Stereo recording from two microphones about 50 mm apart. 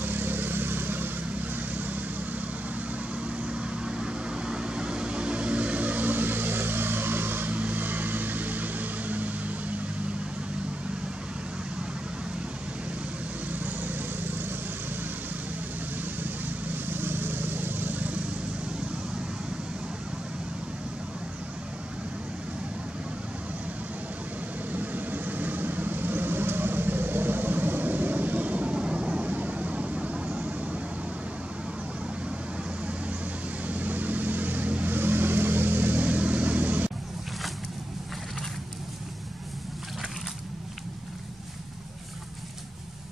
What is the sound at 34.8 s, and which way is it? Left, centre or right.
Vehicle, right.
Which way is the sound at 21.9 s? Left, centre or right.
Right.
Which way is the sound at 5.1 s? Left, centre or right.
Right.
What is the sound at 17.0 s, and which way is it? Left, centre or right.
Vehicle, right.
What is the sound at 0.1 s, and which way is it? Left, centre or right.
Vehicle, right.